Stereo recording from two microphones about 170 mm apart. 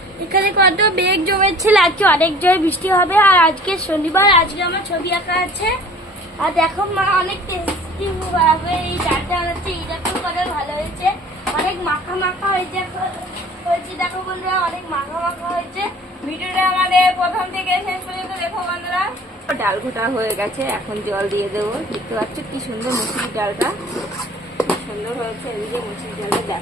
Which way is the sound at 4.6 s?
80° left.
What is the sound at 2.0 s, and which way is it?
A woman's voice, 10° left (ahead or behind).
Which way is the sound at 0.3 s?
65° right (ahead or behind).